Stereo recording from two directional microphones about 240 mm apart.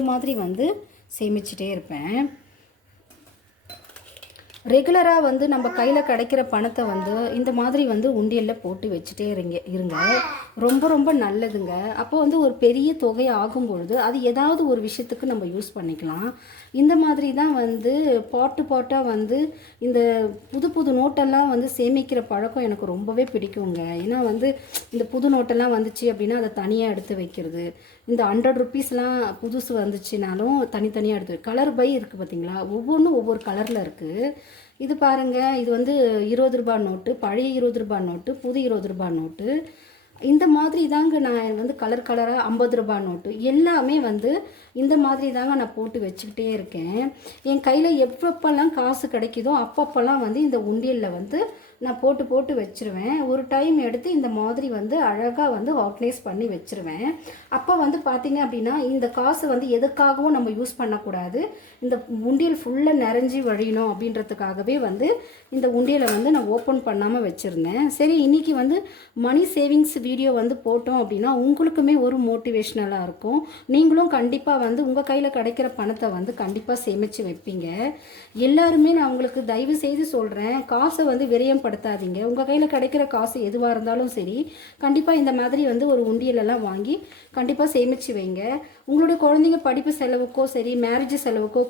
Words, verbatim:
மாதிரி வந்து சேமிச்சிட்டே இருப்பேன். ரெகுலராக வந்து நம்ம கையில் கிடைக்கிற பணத்தை வந்து இந்த மாதிரி வந்து உண்டியலில் போட்டு வச்சுட்டே இருங்க இருங்க ரொம்ப ரொம்ப நல்லதுங்க. அப்போ வந்து ஒரு பெரிய தொகை ஆகும்பொழுது அது ஏதாவது ஒரு விஷயத்துக்கு நம்ம யூஸ் பண்ணிக்கலாம். இந்த மாதிரி தான் வந்து பாட்டு பாட்டாக வந்து இந்த புது புது நோட்டெல்லாம் வந்து சேமிக்கிற பழக்கம் எனக்கு ரொம்பவே பிடிக்குங்க. ஏன்னா வந்து இந்த புது நோட்டெல்லாம் வந்துச்சு அப்படின்னா அதை தனியாக எடுத்து வைக்கிறது, இந்த ஹண்ட்ரட் ருப்பீஸ்லாம் புதுசு வந்துச்சுனாலும் தனித்தனியாக எடுத்து கலர் பை இருக்குது பார்த்தீங்களா, ஒவ்வொன்றும் ஒவ்வொரு கலரில் இருக்குது. இது பாருங்கள், இது வந்து இருபது ரூபா நோட்டு, பழைய இருபது ரூபா நோட்டு, புது இருபது ரூபா நோட்டு. இந்த மாதிரி தாங்க நான் வந்து கலர் கலராக ஐம்பது ரூபா நோட்டு எல்லாமே வந்து இந்த மாதிரி தாங்க நான் போட்டு வச்சுக்கிட்டே இருக்கேன். என் கையில் எப்பப்பெல்லாம் காசு கிடைக்குதோ அப்பப்பெல்லாம் வந்து இந்த உண்டியலில் வந்து நான் போட்டு போட்டு வச்சுருவேன். ஒரு டைம் எடுத்து இந்த மாதிரி வந்து அழகாக வந்து ஆர்கனைஸ் பண்ணி வச்சுருவேன். அப்போ வந்து பார்த்திங்க அப்படின்னா இந்த காசை வந்து எதுக்காகவும் நம்ம யூஸ் பண்ணக்கூடாது, இந்த உண்டியல் ஃபுல்லாக நிறைஞ்சி வழியணும் அப்படின்றதுக்காகவே வந்து இந்த உண்டியலை வந்து நான் ஓப்பன் பண்ணாமல் வச்சுருந்தேன். சரி, இன்றைக்கி வந்து மணி சேவிங்ஸ் வீடியோ வந்து போட்டோம் அப்படின்னா உங்களுக்குமே ஒரு மோட்டிவேஷ்னலாக இருக்கும். நீங்களும் கண்டிப்பாக வந்து உங்கள் கையில் கிடைக்கிற பணத்தை வந்து கண்டிப்பாக சேமித்து வைப்பீங்க. எல்லாருமே நான் உங்களுக்கு தயவு செய்து சொல்கிறேன், காசை வந்து விரயம் படுத்தாதீங்க. உங்கள் கையில் கிடைக்கிற காசு எதுவாக இருந்தாலும் சரி, கண்டிப்பாக இந்த மாதிரி வந்து ஒரு உண்டியலெல்லாம் வாங்கி கண்டிப்பாக சேமித்து வைங்க. உங்களுடைய குழந்தைங்க படிப்பு செலவுக்கோ சரி, மேரேஜ் செலவுக்கோ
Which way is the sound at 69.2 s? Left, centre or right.
Left.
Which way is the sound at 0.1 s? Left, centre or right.
Left.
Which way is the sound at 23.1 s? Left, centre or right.
Left.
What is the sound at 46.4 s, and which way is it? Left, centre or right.
Speech, left.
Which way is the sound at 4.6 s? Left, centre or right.
Left.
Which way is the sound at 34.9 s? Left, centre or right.
Left.